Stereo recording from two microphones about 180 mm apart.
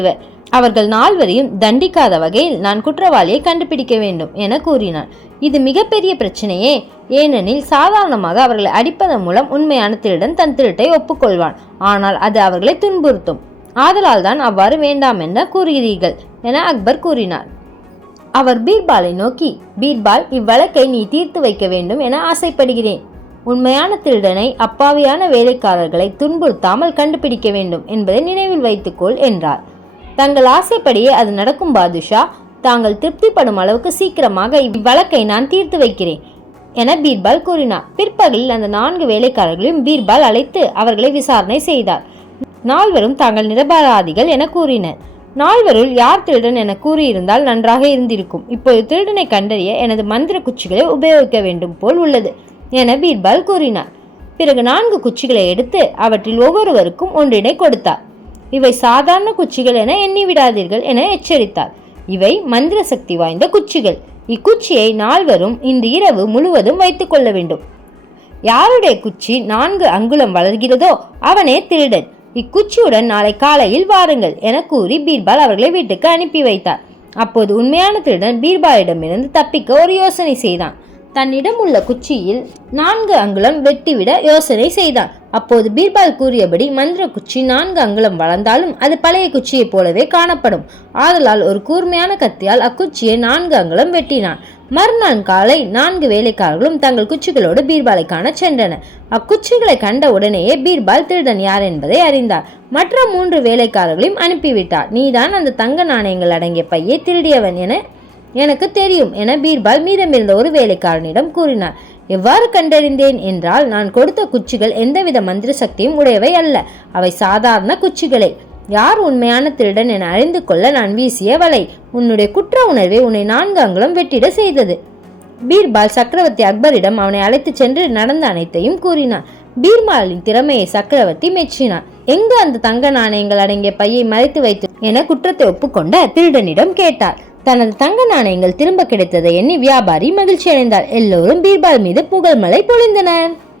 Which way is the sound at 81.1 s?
Centre (ahead or behind).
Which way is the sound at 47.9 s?
5° right (ahead or behind).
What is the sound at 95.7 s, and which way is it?
A woman's voice, 15° right (ahead or behind).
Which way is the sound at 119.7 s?
15° right (ahead or behind).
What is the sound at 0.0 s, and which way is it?
A woman's voice, 5° right (ahead or behind).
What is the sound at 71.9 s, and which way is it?
A woman's voice, 10° right (ahead or behind).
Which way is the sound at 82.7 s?
15° right (ahead or behind).